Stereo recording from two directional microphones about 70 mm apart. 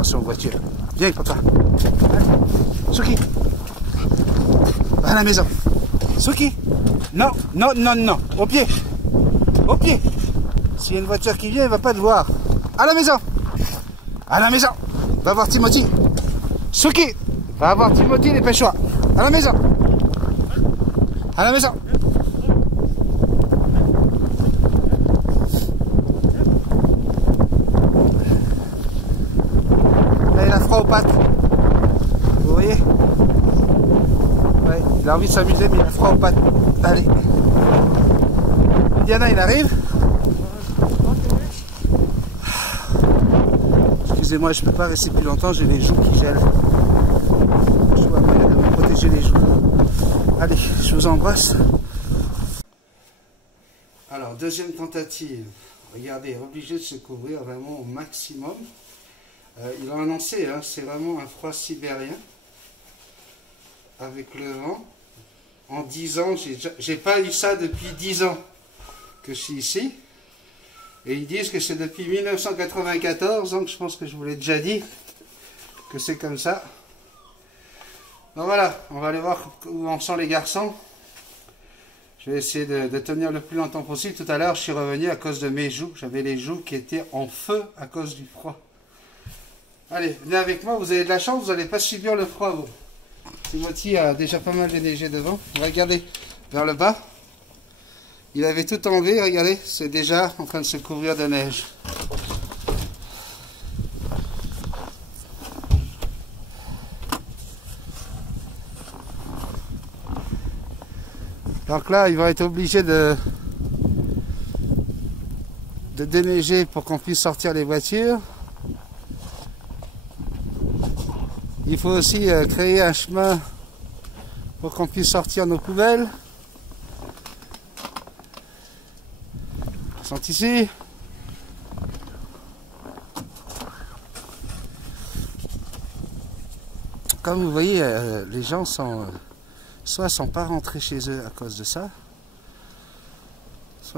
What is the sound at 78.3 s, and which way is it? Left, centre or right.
Speech, centre.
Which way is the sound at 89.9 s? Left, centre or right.
Centre.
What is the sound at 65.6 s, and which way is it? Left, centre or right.
Speech, centre.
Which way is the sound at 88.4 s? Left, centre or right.
Centre.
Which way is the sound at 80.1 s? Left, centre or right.
Centre.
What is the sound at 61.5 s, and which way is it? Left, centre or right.
Speech, centre.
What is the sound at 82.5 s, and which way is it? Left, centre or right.
Speech, centre.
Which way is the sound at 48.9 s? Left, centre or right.
Right.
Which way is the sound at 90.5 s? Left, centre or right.
Right.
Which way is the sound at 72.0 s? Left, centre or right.
Centre.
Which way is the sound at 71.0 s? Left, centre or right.
Centre.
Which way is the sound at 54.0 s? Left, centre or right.
Centre.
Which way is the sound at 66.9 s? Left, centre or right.
Centre.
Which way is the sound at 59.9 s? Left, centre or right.
Centre.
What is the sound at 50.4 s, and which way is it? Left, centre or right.
Speech, right.